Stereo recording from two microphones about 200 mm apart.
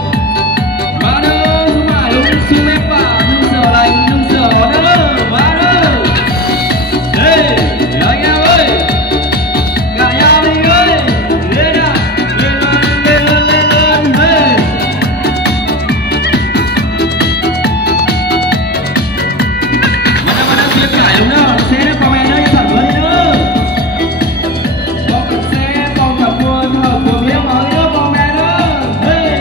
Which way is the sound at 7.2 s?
50° left (ahead or behind).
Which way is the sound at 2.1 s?
50° left (ahead or behind).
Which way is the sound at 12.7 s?
55° left (ahead or behind).